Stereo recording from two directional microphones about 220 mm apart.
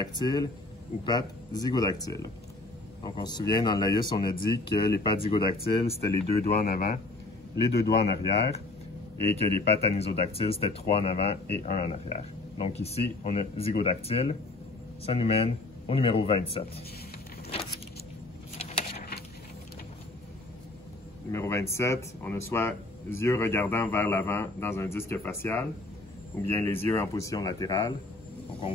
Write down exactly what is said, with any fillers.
dactyles ou pattes zygodactyles. Donc, on se souvient, dans le laïus, on a dit que les pattes zygodactyles, c'était les deux doigts en avant, les deux doigts en arrière, et que les pattes anisodactyles, c'était trois en avant et un en arrière. Donc ici, on a zygodactyle. Ça nous mène au numéro vingt-sept. Numéro vingt-sept, on a soit les yeux regardant vers l'avant dans un disque facial, ou bien les yeux en position latérale. Donc, on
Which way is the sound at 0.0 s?
20° left (ahead or behind).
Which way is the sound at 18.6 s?
30° left (ahead or behind).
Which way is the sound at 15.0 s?
30° left (ahead or behind).